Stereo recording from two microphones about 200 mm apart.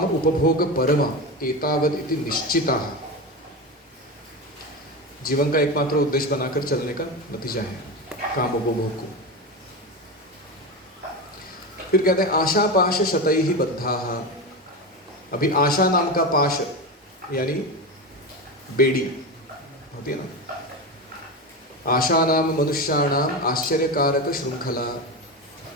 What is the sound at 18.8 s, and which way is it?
Speech, 45° left (ahead or behind).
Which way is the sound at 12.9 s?
50° left (ahead or behind).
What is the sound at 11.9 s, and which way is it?
A man's voice, 45° left (ahead or behind).